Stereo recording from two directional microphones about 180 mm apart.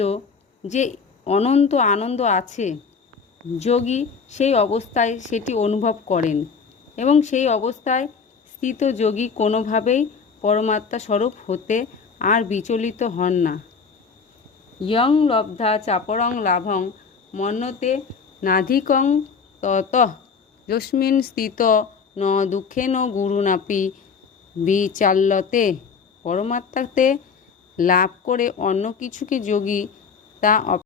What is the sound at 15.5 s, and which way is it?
A woman's voice, 35° left (ahead or behind).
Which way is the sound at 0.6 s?
40° left (ahead or behind).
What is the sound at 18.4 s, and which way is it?
Speech, 50° left (ahead or behind).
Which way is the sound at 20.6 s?
60° left (ahead or behind).